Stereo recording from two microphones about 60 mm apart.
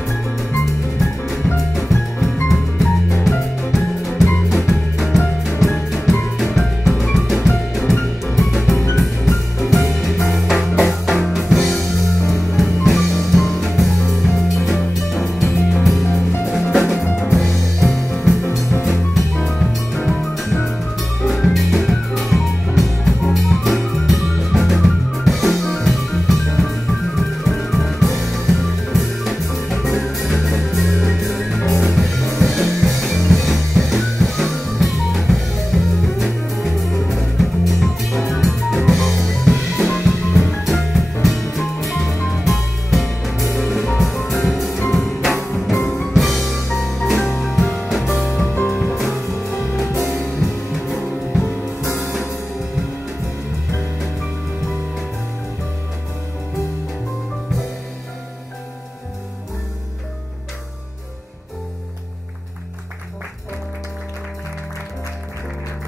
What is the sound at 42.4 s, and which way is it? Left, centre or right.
Music, centre.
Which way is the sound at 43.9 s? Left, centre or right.
Centre.